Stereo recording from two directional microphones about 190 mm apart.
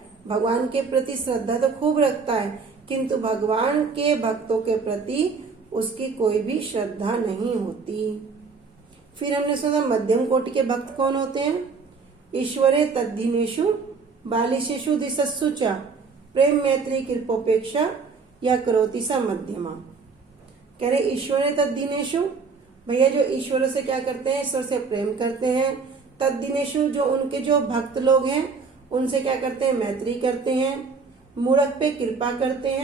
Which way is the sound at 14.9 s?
25° right (ahead or behind).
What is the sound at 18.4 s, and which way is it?
Speech, 25° right (ahead or behind).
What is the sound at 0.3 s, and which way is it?
A woman's voice, 25° right (ahead or behind).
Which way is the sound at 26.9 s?
25° right (ahead or behind).